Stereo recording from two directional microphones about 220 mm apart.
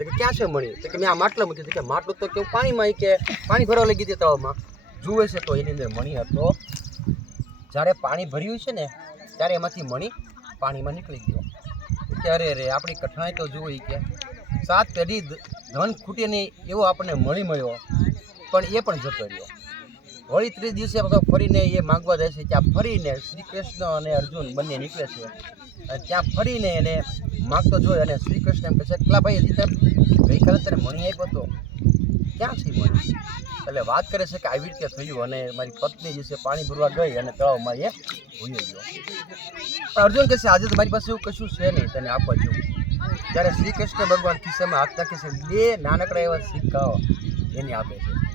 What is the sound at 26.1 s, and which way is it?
Speech, 20° right (ahead or behind).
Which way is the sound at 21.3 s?
25° right (ahead or behind).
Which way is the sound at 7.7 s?
20° right (ahead or behind).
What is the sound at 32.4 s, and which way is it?
Speech, 15° right (ahead or behind).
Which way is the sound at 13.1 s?
20° right (ahead or behind).